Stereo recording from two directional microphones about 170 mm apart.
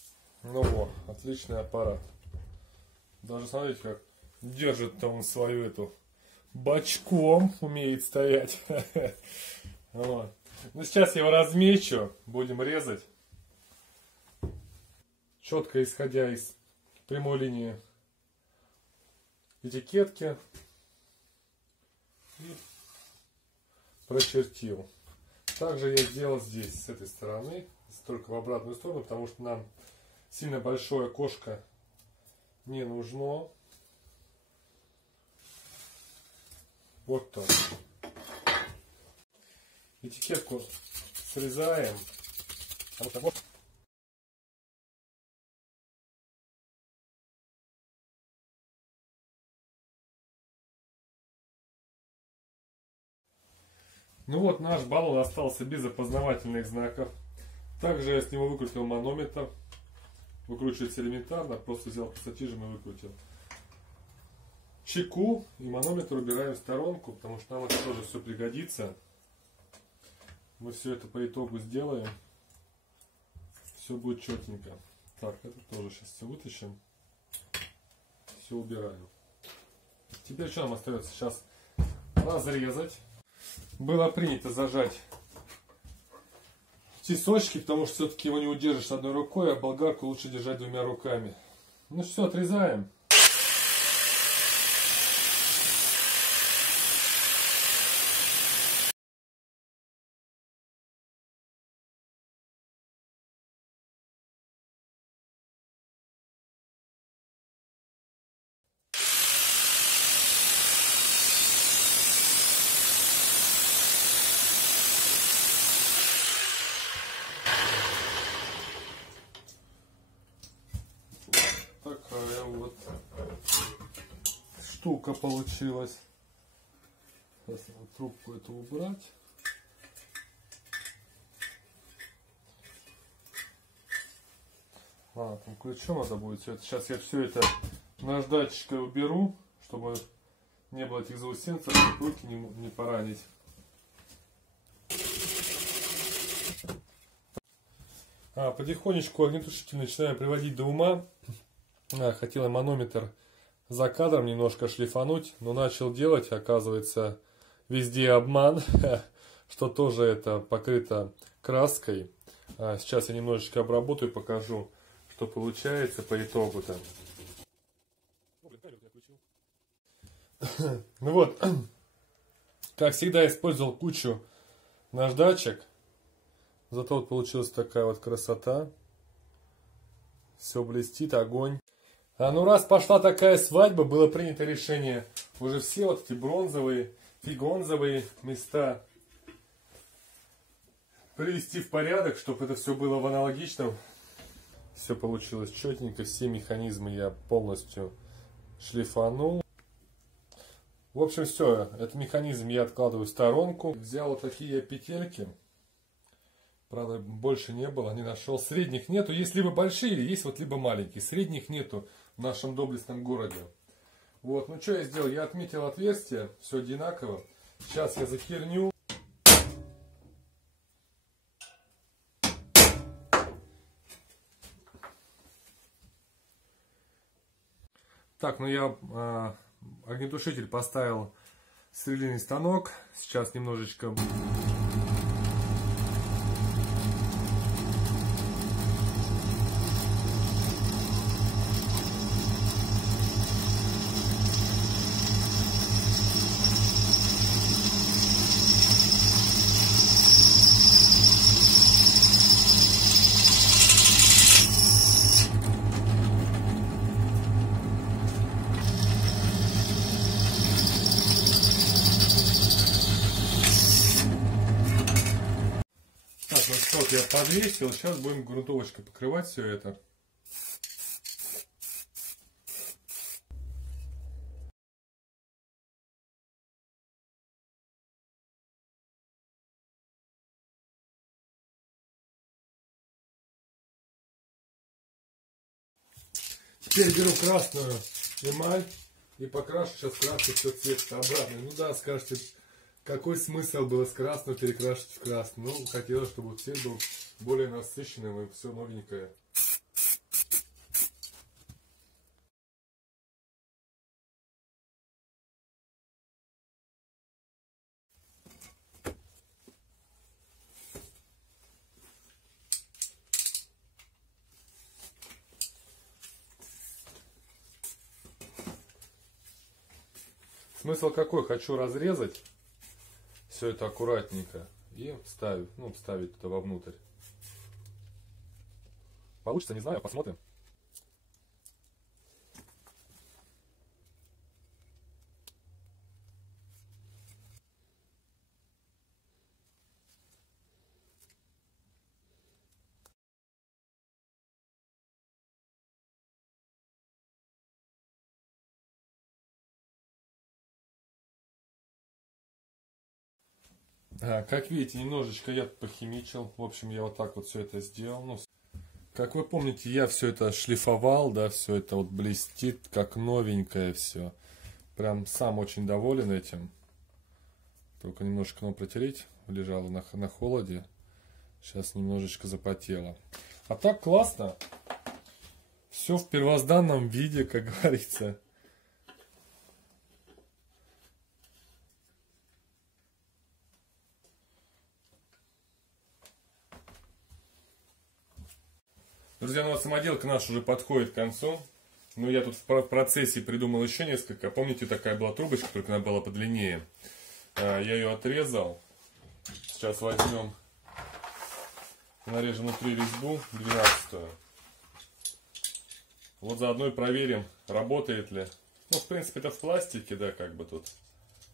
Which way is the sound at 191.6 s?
10° right (ahead or behind).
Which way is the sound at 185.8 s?
20° right (ahead or behind).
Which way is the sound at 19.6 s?
25° left (ahead or behind).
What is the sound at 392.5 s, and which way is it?
Speech, 60° right (ahead or behind).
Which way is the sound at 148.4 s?
45° right (ahead or behind).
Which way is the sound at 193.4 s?
5° right (ahead or behind).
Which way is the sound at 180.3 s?
20° right (ahead or behind).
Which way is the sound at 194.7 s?
15° right (ahead or behind).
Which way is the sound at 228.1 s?
10° left (ahead or behind).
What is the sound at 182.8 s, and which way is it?
Speech, 30° right (ahead or behind).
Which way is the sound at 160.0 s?
30° right (ahead or behind).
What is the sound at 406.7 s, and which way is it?
Speech, 45° right (ahead or behind).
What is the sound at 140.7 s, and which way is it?
Speech, 25° right (ahead or behind).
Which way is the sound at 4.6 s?
55° right (ahead or behind).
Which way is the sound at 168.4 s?
30° right (ahead or behind).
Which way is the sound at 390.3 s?
60° right (ahead or behind).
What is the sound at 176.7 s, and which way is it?
Speech, 25° right (ahead or behind).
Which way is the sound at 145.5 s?
Centre (ahead or behind).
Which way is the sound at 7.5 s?
30° right (ahead or behind).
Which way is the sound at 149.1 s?
30° right (ahead or behind).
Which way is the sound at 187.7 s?
5° left (ahead or behind).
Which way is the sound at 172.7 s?
40° right (ahead or behind).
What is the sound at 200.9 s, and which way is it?
Speech, 30° right (ahead or behind).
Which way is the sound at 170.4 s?
30° right (ahead or behind).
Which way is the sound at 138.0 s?
20° right (ahead or behind).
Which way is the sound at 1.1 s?
25° right (ahead or behind).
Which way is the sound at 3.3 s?
30° right (ahead or behind).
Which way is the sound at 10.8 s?
35° right (ahead or behind).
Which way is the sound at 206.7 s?
35° right (ahead or behind).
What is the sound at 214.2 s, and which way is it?
Speech, 20° right (ahead or behind).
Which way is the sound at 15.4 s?
35° left (ahead or behind).